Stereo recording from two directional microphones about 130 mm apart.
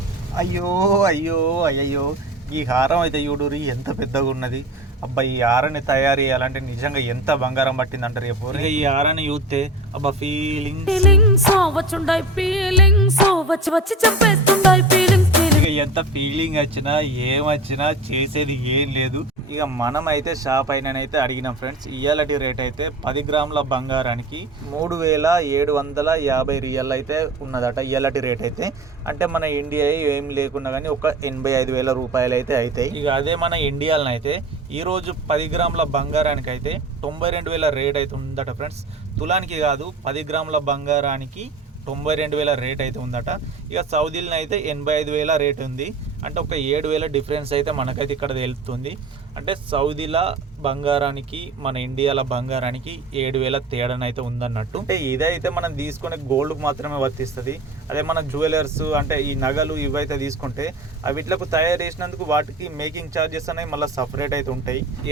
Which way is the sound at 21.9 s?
35° right (ahead or behind).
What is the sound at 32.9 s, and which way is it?
Speech, 40° right (ahead or behind).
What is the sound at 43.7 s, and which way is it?
Speech, 55° right (ahead or behind).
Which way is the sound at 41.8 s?
55° right (ahead or behind).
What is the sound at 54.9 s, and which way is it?
Speech, 20° right (ahead or behind).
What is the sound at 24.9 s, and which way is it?
Speech, 25° right (ahead or behind).